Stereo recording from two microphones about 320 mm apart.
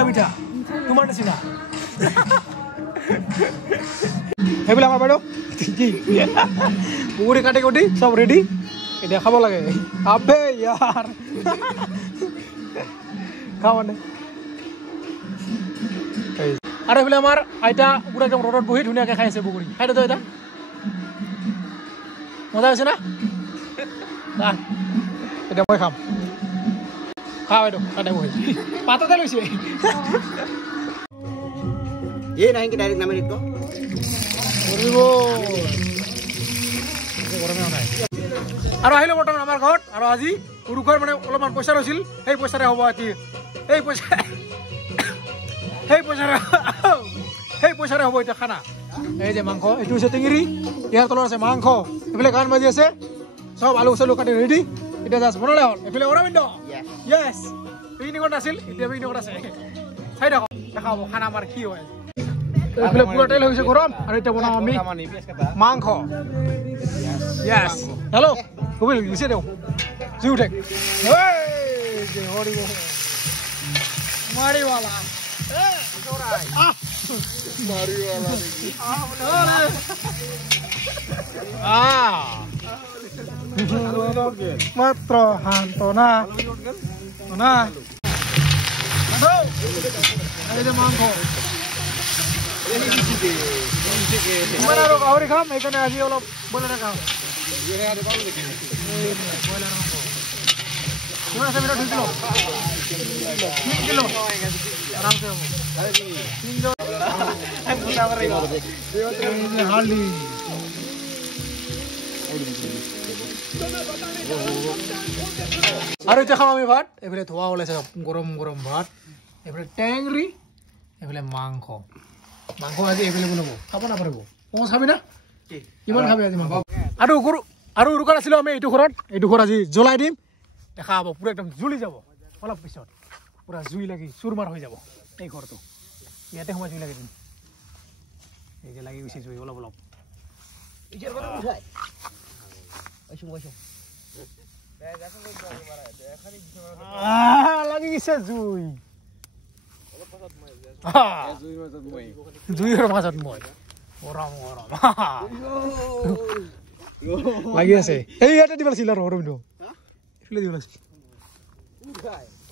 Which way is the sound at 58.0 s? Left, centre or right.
Centre.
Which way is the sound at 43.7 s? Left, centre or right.
Centre.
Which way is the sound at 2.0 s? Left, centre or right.
Left.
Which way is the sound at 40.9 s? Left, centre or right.
Centre.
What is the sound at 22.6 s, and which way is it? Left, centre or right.
Speech, centre.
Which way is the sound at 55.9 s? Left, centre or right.
Left.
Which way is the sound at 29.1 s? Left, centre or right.
Left.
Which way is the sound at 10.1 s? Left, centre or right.
Centre.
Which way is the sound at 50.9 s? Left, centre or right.
Centre.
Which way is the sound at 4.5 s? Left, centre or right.
Centre.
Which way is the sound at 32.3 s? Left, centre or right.
Centre.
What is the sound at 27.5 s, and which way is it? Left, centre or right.
Speech, centre.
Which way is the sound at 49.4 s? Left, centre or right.
Left.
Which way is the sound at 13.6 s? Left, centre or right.
Centre.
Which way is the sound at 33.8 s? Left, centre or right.
Centre.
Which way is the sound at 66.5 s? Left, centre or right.
Centre.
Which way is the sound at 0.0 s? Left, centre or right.
Left.